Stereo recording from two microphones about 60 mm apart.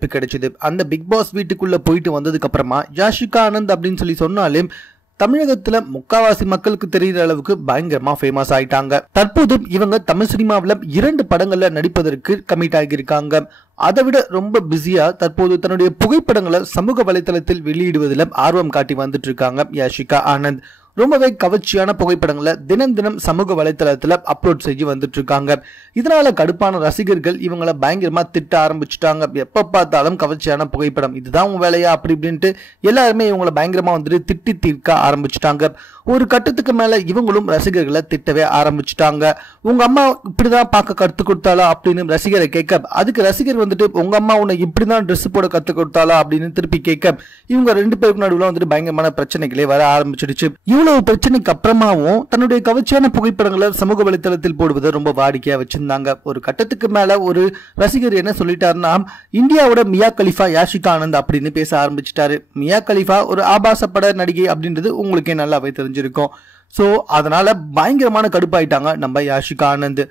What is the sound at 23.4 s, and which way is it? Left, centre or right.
Speech, right.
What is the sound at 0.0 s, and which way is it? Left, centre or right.
A man's voice, right.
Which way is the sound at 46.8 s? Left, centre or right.
Right.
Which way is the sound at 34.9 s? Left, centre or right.
Right.